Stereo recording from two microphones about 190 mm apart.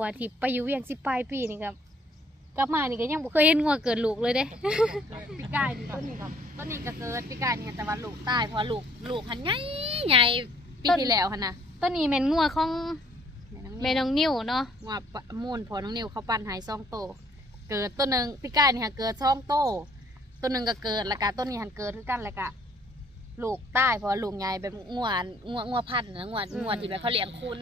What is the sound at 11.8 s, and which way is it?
Speech, 5° right (ahead or behind).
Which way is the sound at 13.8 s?
Centre (ahead or behind).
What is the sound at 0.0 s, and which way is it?
A woman's voice, 10° right (ahead or behind).